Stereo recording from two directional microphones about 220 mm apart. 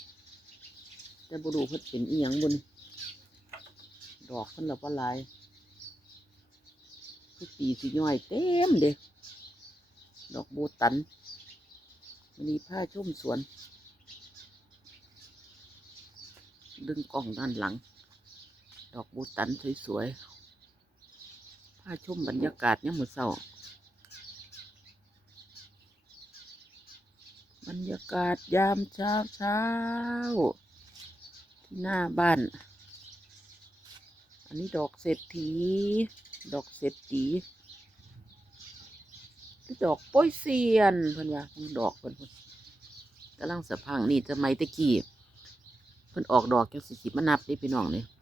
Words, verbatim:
แต่บ่รู้เพิ่นเป็นอีหยังบุญดอกเพิ่นละบ่หลายคือปีสิย่อยเต็มเด้ดอกโบตันวันนี้ผ้าชุ่มสวนดึงกล่องด้านหลังดอกโบตันสวยๆผ้าชุ่มบรรยากาศเนี่ยมื้อเช้าบรรยากาศยามเช้าเช้าที่หน้าบ้านอันนี้ดอกเศรษฐีดอกเศรษฐีคือดอกโป้ยเซียนเพิ่นว่าดอกเพิ่นกำลังสะพังนี่จะไม่ตะกี้เพิ่นออกดอกจังสิสิมานับได้พี่น้องนี่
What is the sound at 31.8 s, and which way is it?
Speech, 5° left (ahead or behind).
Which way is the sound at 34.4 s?
Centre (ahead or behind).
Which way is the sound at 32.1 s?
5° left (ahead or behind).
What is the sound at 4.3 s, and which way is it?
Speech, 10° left (ahead or behind).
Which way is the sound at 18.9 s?
10° right (ahead or behind).